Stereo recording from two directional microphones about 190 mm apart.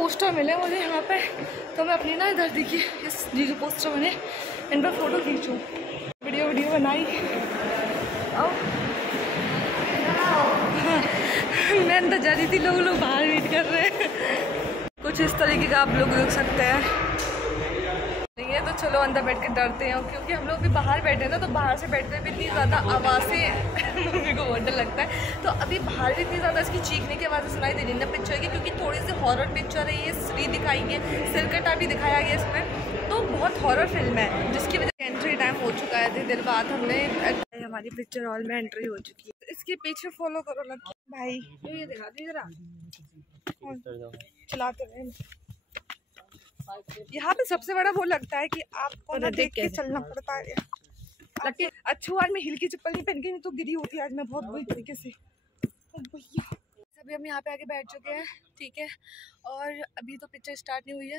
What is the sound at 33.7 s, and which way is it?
Speech, 5° right (ahead or behind).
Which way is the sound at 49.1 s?
30° right (ahead or behind).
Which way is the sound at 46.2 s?
10° left (ahead or behind).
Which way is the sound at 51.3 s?
15° right (ahead or behind).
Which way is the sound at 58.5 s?
Centre (ahead or behind).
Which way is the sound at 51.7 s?
10° left (ahead or behind).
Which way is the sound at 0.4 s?
5° right (ahead or behind).